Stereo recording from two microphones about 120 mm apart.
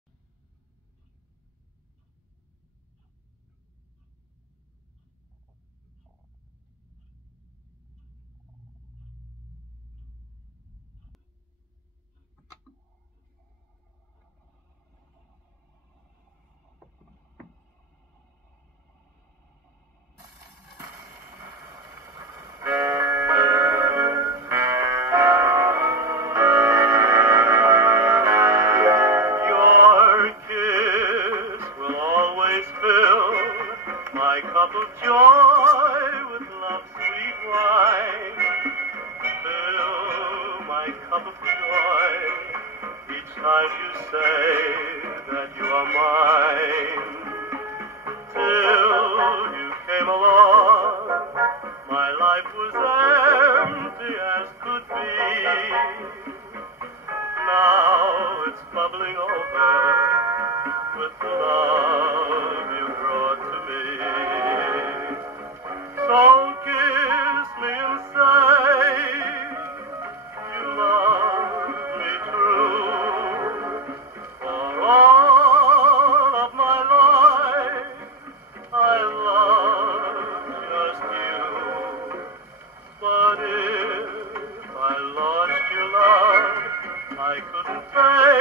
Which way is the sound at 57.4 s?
20° right (ahead or behind).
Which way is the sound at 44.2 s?
20° right (ahead or behind).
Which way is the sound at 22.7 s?
25° right (ahead or behind).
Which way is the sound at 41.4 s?
20° right (ahead or behind).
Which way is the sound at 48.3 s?
20° right (ahead or behind).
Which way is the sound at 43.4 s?
20° right (ahead or behind).